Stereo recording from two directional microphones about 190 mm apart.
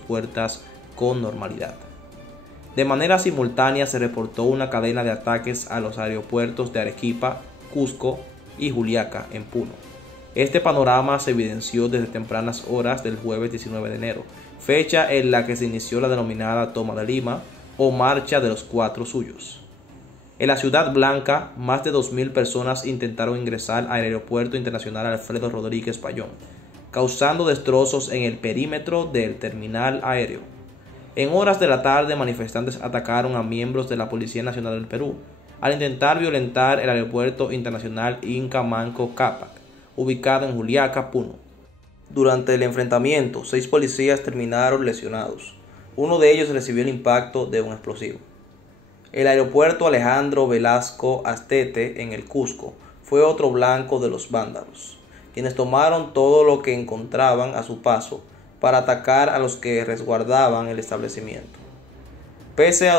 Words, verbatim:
puertas con normalidad. De manera simultánea se reportó una cadena de ataques a los aeropuertos de Arequipa, Cusco y Juliaca en Puno. Este panorama se evidenció desde tempranas horas del jueves diecinueve de enero, fecha en la que se inició la denominada Toma de Lima o Marcha de los Cuatro Suyos. En la Ciudad Blanca, más de dos mil personas intentaron ingresar al Aeropuerto Internacional Alfredo Rodríguez Payón, causando destrozos en el perímetro del terminal aéreo. En horas de la tarde, manifestantes atacaron a miembros de la Policía Nacional del Perú al intentar violentar el Aeropuerto Internacional Inca Manco Cápac, ubicado en Juliaca, Puno. Durante el enfrentamiento, seis policías terminaron lesionados. Uno de ellos recibió el impacto de un explosivo. El aeropuerto Alejandro Velasco Astete, en el Cusco, fue otro blanco de los vándalos, quienes tomaron todo lo que encontraban a su paso para atacar a los que resguardaban el establecimiento. Pese a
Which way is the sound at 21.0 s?
10° left (ahead or behind).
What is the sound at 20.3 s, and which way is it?
Speech, 10° left (ahead or behind).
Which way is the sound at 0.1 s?
10° left (ahead or behind).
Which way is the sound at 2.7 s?
10° left (ahead or behind).